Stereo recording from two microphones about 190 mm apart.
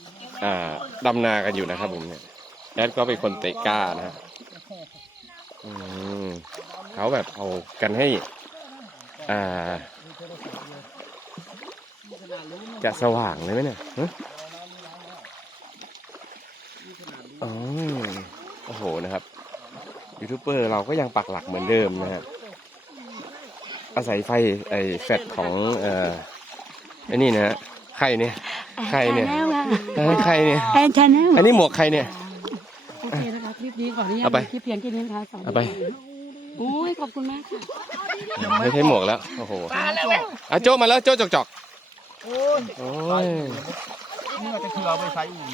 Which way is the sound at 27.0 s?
Centre (ahead or behind).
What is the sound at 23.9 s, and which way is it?
Speech, 10° left (ahead or behind).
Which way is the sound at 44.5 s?
10° left (ahead or behind).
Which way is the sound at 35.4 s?
30° left (ahead or behind).